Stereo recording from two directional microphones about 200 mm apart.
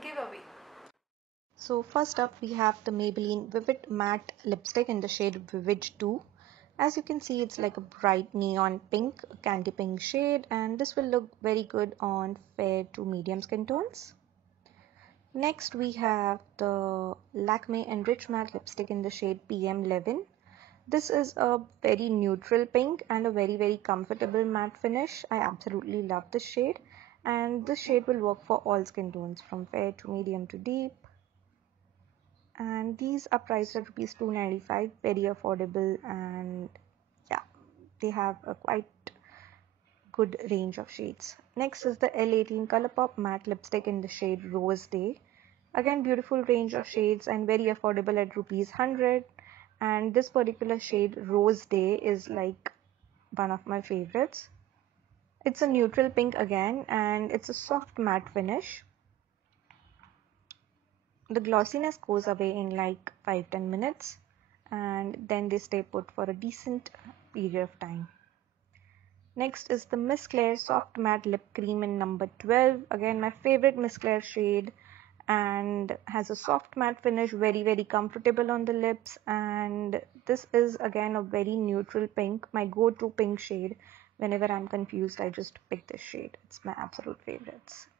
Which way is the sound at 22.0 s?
10° right (ahead or behind).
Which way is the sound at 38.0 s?
15° right (ahead or behind).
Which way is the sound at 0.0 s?
Centre (ahead or behind).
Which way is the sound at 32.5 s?
15° right (ahead or behind).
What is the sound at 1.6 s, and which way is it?
Speech, 15° right (ahead or behind).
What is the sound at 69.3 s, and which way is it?
Speech, 10° right (ahead or behind).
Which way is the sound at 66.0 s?
10° right (ahead or behind).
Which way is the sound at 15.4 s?
15° right (ahead or behind).